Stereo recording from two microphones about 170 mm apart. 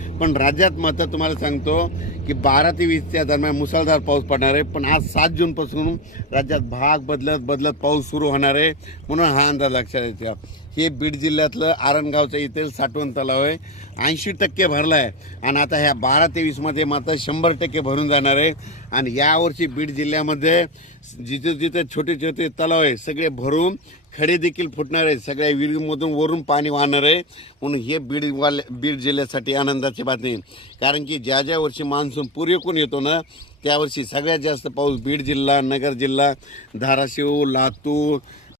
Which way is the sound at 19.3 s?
45° left (ahead or behind).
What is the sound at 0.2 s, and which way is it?
Speech, 50° left (ahead or behind).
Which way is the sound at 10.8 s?
25° left (ahead or behind).